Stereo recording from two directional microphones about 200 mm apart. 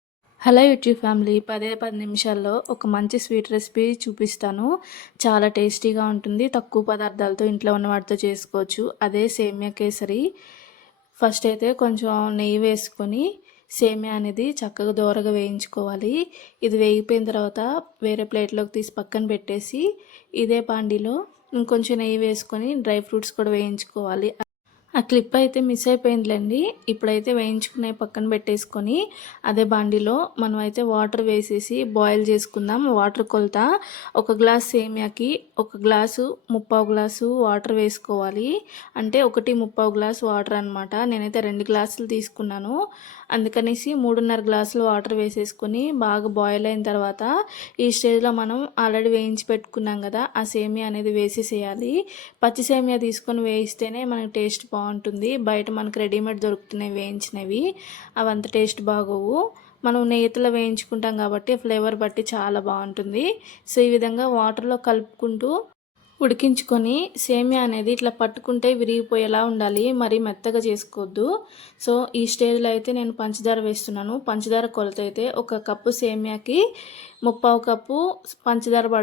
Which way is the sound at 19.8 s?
40° left (ahead or behind).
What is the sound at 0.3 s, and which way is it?
A woman's voice, 45° left (ahead or behind).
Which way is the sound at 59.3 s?
40° left (ahead or behind).